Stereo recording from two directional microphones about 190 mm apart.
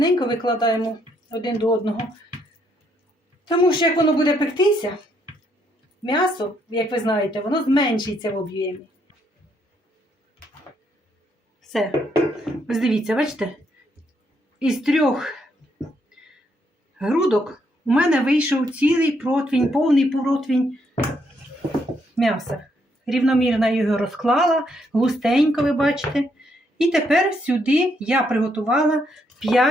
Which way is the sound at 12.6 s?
Centre (ahead or behind).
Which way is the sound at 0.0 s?
20° left (ahead or behind).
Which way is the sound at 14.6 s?
Centre (ahead or behind).